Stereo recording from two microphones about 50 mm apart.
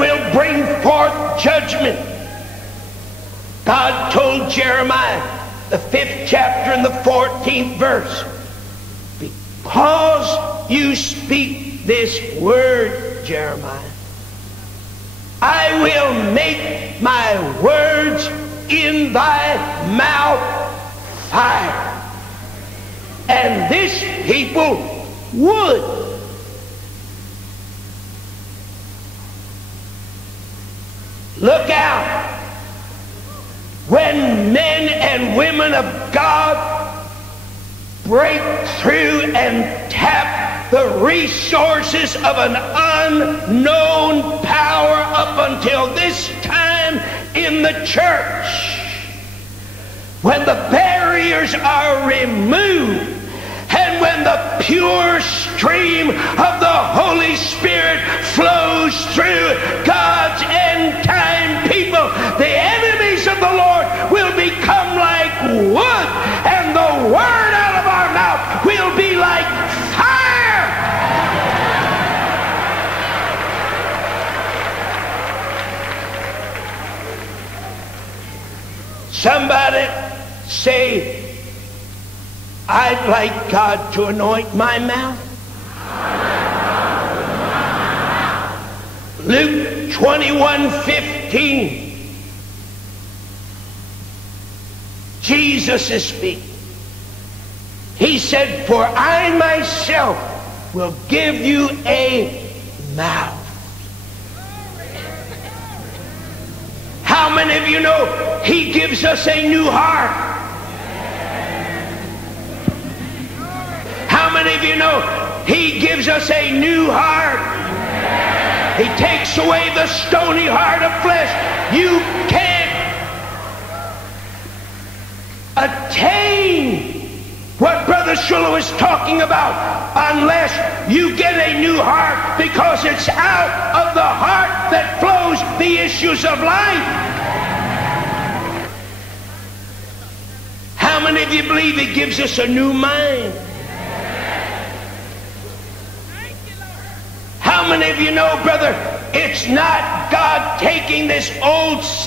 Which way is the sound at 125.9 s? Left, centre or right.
Right.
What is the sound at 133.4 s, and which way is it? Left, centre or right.
Music, right.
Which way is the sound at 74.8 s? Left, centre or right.
Right.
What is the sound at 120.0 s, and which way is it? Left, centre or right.
Music, right.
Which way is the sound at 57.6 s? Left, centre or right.
Right.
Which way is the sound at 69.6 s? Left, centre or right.
Right.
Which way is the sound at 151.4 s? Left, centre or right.
Right.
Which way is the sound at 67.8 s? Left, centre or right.
Right.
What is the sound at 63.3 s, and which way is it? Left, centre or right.
A man's voice, right.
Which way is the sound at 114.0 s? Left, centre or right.
Centre.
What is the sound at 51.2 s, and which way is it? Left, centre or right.
Speech, centre.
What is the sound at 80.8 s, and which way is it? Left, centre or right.
A man's voice, right.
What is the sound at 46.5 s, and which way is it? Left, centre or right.
Music, right.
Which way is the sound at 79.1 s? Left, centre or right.
Right.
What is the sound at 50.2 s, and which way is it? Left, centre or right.
Music, right.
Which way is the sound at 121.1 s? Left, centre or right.
Centre.